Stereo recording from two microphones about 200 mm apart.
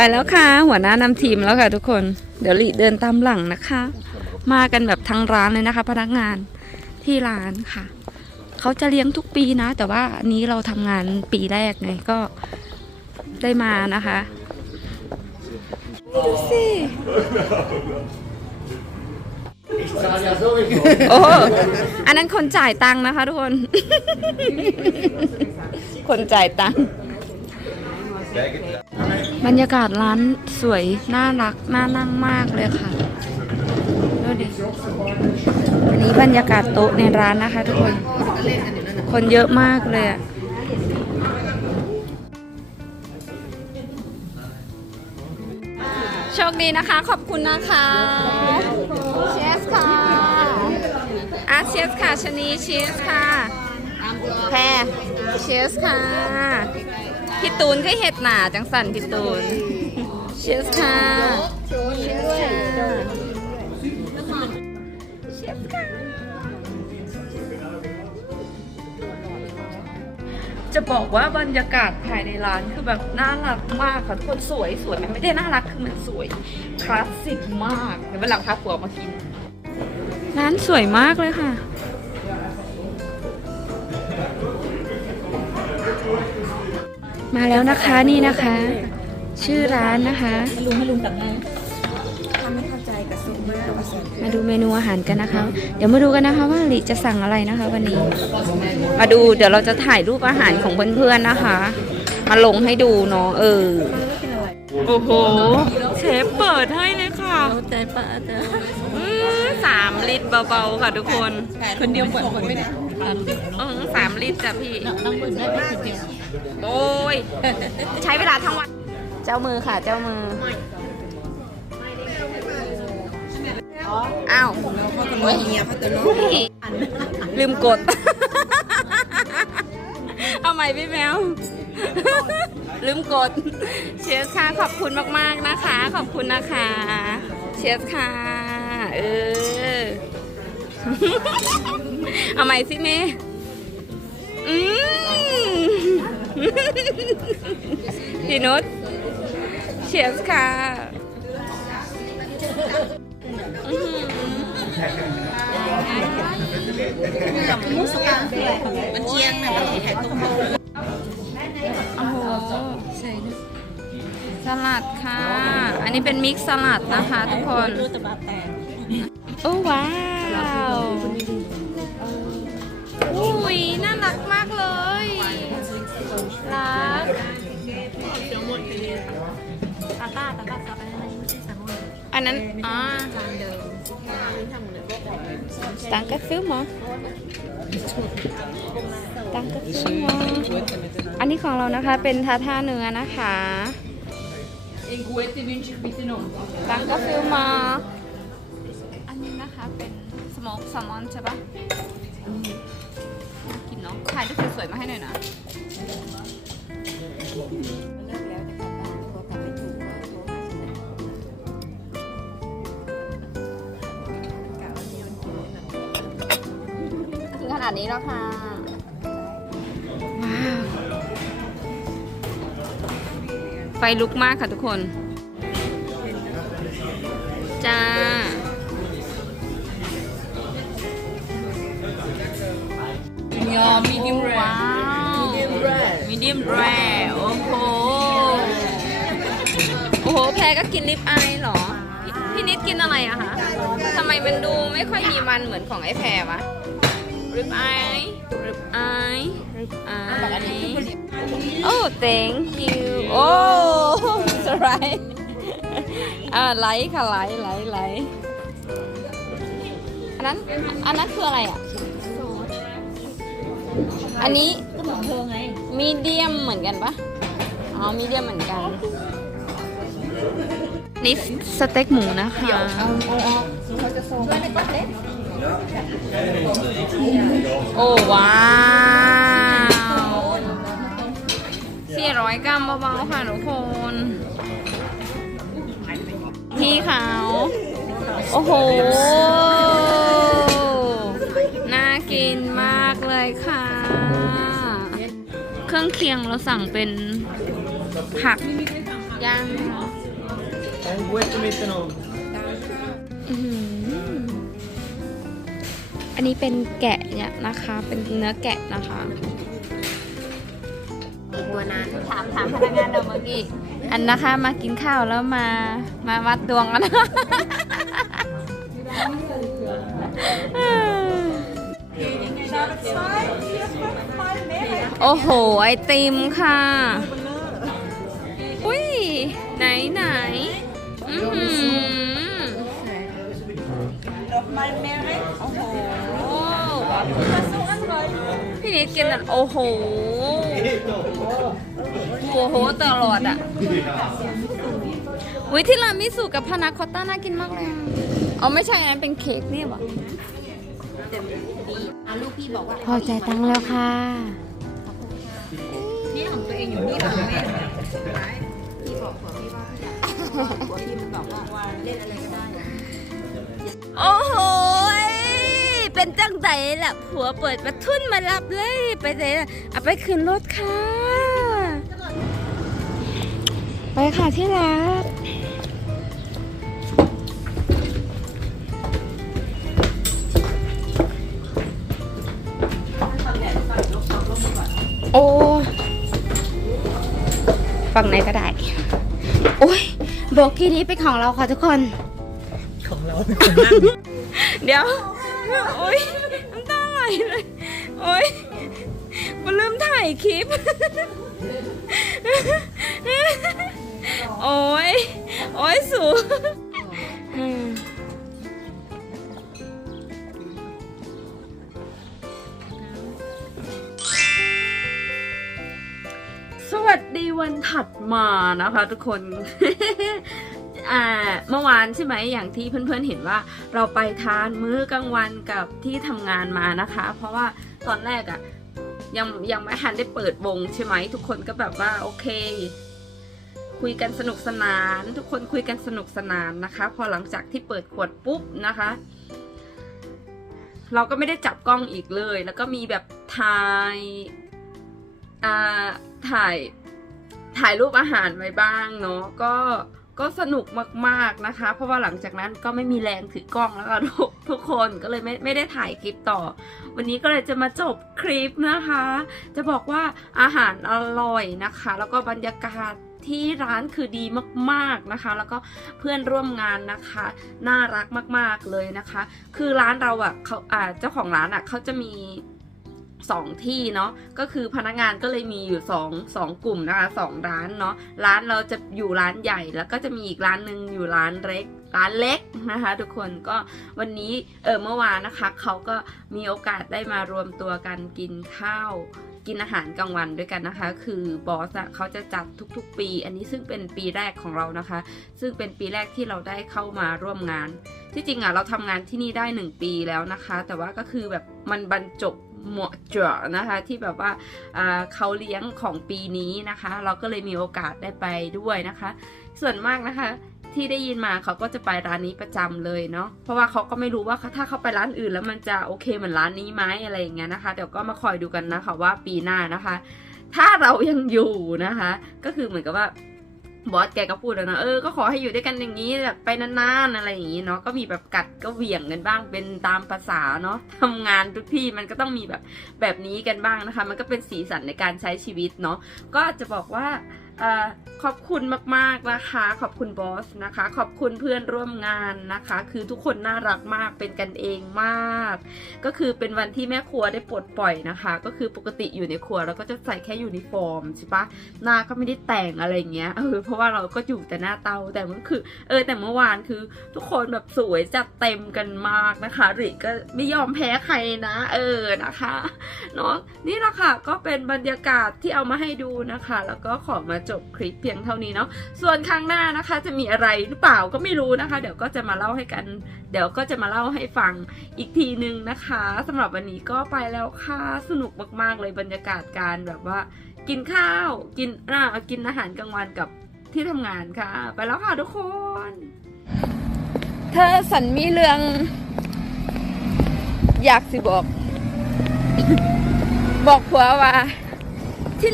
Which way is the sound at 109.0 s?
Centre (ahead or behind).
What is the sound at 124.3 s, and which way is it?
Speech, centre (ahead or behind).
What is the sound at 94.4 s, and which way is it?
Speech, 5° right (ahead or behind).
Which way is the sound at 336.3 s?
10° left (ahead or behind).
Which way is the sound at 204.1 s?
5° right (ahead or behind).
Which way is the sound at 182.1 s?
Centre (ahead or behind).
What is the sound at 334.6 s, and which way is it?
A woman's voice, 30° right (ahead or behind).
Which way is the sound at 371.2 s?
15° right (ahead or behind).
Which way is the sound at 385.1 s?
15° right (ahead or behind).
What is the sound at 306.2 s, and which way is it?
Speech, centre (ahead or behind).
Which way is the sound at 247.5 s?
5° left (ahead or behind).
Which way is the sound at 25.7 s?
15° left (ahead or behind).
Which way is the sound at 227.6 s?
5° right (ahead or behind).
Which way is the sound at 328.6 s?
Centre (ahead or behind).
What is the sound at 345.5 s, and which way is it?
A woman's voice, 5° right (ahead or behind).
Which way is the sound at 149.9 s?
Centre (ahead or behind).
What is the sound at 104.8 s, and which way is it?
A woman's voice, 5° left (ahead or behind).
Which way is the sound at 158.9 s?
60° right (ahead or behind).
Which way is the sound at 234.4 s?
5° left (ahead or behind).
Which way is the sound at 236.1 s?
5° right (ahead or behind).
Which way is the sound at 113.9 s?
Centre (ahead or behind).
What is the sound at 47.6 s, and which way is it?
Music, 30° right (ahead or behind).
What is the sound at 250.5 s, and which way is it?
Speech, centre (ahead or behind).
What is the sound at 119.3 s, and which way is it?
Speech, 15° right (ahead or behind).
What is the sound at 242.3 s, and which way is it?
Speech, centre (ahead or behind).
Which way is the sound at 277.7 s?
25° right (ahead or behind).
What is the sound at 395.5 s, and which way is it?
Speech, 15° right (ahead or behind).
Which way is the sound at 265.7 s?
25° right (ahead or behind).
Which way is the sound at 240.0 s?
25° right (ahead or behind).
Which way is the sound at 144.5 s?
5° right (ahead or behind).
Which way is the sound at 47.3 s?
25° right (ahead or behind).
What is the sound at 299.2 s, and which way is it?
Speech, 20° right (ahead or behind).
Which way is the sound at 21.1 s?
5° right (ahead or behind).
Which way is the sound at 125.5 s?
40° left (ahead or behind).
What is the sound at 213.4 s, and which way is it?
Music, centre (ahead or behind).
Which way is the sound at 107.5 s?
60° right (ahead or behind).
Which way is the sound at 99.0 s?
10° right (ahead or behind).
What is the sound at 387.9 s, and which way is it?
A woman's voice, 5° right (ahead or behind).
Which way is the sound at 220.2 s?
Centre (ahead or behind).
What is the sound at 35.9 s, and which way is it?
A woman's voice, 15° right (ahead or behind).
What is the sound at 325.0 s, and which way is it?
Speech, 15° right (ahead or behind).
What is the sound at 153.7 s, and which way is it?
Chatter, centre (ahead or behind).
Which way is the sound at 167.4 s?
5° left (ahead or behind).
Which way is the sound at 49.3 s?
35° right (ahead or behind).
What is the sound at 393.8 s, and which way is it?
Music, centre (ahead or behind).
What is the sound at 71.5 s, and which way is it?
A woman's voice, 5° right (ahead or behind).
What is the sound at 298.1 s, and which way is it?
Speech, 10° right (ahead or behind).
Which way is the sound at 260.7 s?
25° right (ahead or behind).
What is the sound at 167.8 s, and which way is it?
A woman's voice, 60° right (ahead or behind).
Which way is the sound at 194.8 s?
Centre (ahead or behind).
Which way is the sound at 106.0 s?
5° right (ahead or behind).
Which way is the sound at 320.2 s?
5° right (ahead or behind).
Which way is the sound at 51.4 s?
5° right (ahead or behind).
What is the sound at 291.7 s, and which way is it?
Music, 5° left (ahead or behind).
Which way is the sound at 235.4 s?
20° right (ahead or behind).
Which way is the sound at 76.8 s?
Centre (ahead or behind).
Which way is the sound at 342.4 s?
10° left (ahead or behind).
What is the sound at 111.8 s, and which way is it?
A woman's voice, 55° right (ahead or behind).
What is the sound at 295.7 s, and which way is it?
A woman's voice, centre (ahead or behind).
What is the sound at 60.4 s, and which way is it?
Speech, 20° right (ahead or behind).